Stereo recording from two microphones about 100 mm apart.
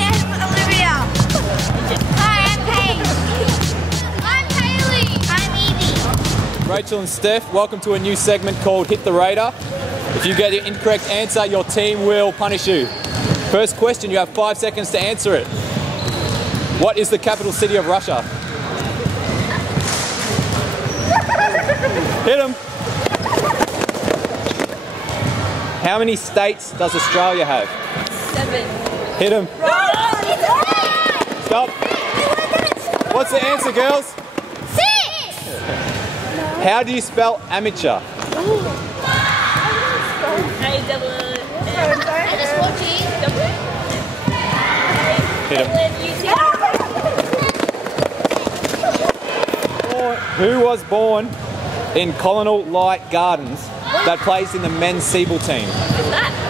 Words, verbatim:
I'm Olivia. Hi, I'm Paige. I'm Haley. I'm Evie. Rachel and Steph, welcome to a new segment called Hit the Radar. If you get an incorrect answer, your team will punish you. First question, you have five seconds to answer it. What is the capital city of Russia? Hit him. How many states does Australia have? Seven. Hit him. Stop. What's the answer, girls? Six. How do you spell amateur? Hit him. Who was born in Colonel Light Gardens that plays in the men's Siebel team?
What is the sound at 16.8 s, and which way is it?
Speech, centre (ahead or behind).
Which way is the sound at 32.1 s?
20° right (ahead or behind).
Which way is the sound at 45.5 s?
5° right (ahead or behind).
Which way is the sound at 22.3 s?
5° right (ahead or behind).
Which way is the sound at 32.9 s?
Centre (ahead or behind).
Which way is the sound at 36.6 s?
Centre (ahead or behind).